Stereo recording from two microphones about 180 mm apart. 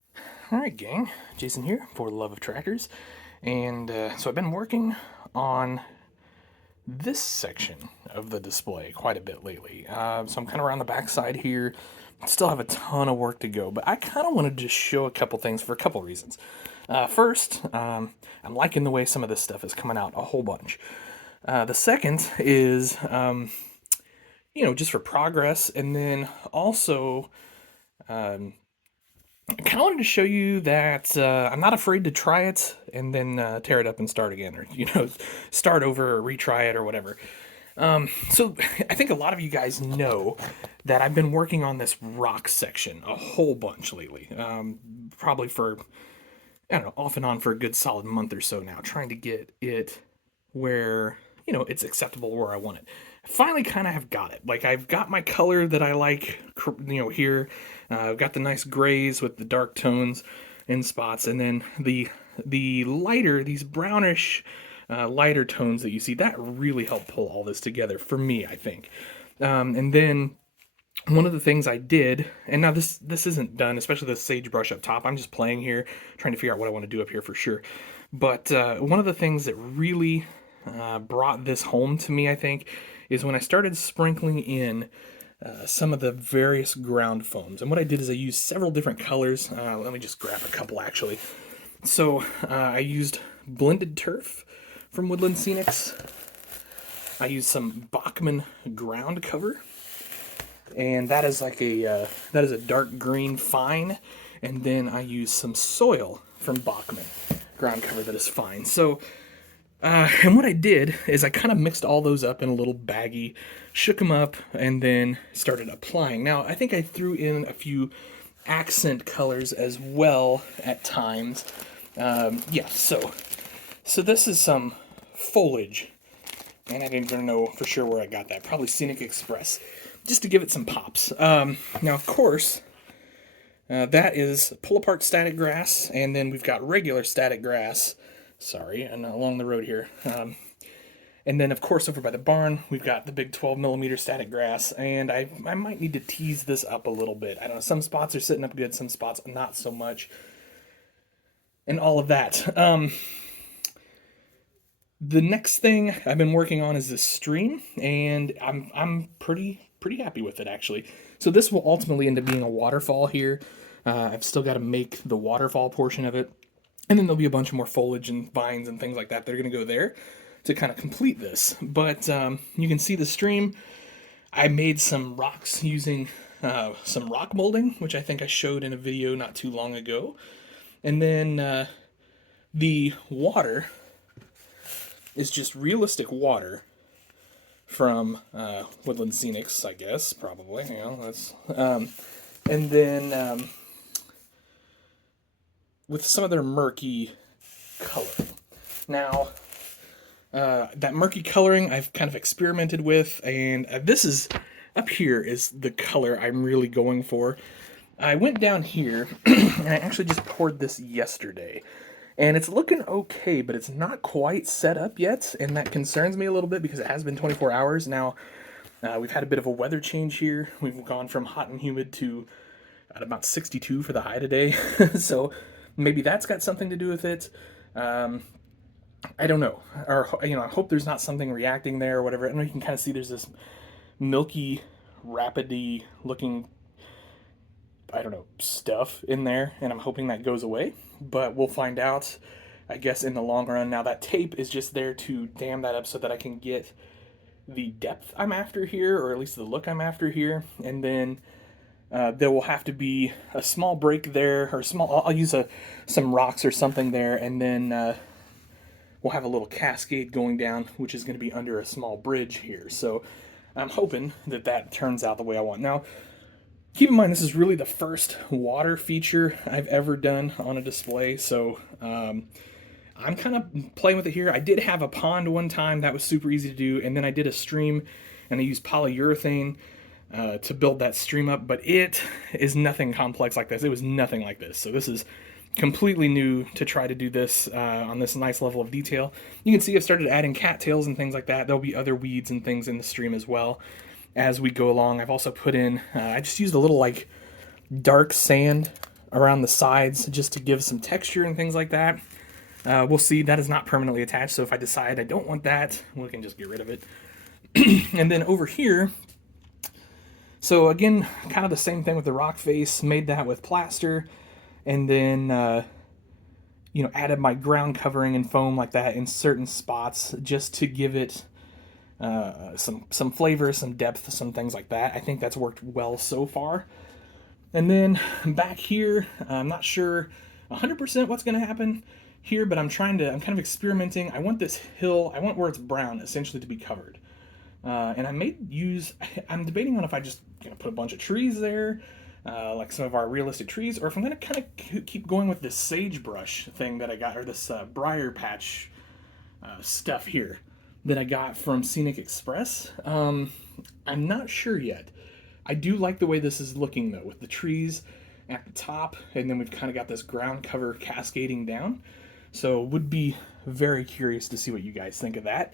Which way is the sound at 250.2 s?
15° left (ahead or behind).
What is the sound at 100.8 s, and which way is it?
Speech, 15° left (ahead or behind).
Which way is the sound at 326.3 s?
45° left (ahead or behind).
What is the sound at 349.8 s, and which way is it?
Speech, 30° left (ahead or behind).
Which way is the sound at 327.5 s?
30° left (ahead or behind).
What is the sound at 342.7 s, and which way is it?
Speech, 35° left (ahead or behind).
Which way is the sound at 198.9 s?
20° left (ahead or behind).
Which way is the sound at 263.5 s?
35° left (ahead or behind).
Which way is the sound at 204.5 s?
50° left (ahead or behind).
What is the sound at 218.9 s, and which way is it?
Speech, 30° left (ahead or behind).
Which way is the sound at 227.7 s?
20° left (ahead or behind).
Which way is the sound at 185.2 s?
40° left (ahead or behind).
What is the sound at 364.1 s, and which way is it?
Speech, 25° left (ahead or behind).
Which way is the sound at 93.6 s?
35° left (ahead or behind).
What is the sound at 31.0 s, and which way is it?
Speech, 35° left (ahead or behind).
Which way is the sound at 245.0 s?
30° left (ahead or behind).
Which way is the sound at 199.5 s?
30° left (ahead or behind).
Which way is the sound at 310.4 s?
30° left (ahead or behind).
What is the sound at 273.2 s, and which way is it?
Speech, 50° left (ahead or behind).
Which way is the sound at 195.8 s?
35° left (ahead or behind).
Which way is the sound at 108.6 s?
50° left (ahead or behind).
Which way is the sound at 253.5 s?
40° left (ahead or behind).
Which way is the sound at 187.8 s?
45° left (ahead or behind).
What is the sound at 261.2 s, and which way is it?
Speech, 25° left (ahead or behind).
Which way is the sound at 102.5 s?
35° left (ahead or behind).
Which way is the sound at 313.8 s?
35° left (ahead or behind).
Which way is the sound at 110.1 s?
50° left (ahead or behind).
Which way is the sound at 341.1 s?
30° left (ahead or behind).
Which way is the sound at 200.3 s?
50° left (ahead or behind).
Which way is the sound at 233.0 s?
10° left (ahead or behind).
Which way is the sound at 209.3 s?
Centre (ahead or behind).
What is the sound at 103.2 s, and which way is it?
Speech, 50° left (ahead or behind).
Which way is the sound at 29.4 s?
40° left (ahead or behind).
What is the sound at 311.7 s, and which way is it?
Speech, 30° left (ahead or behind).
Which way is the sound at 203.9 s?
35° left (ahead or behind).